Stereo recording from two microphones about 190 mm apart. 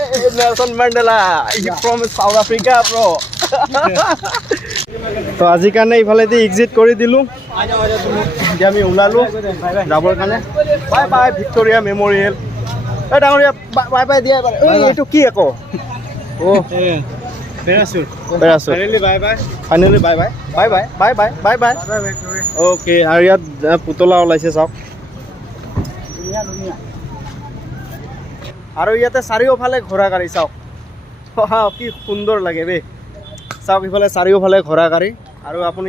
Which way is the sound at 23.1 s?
5° right (ahead or behind).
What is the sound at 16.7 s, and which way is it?
Speech, 45° right (ahead or behind).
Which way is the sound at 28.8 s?
10° left (ahead or behind).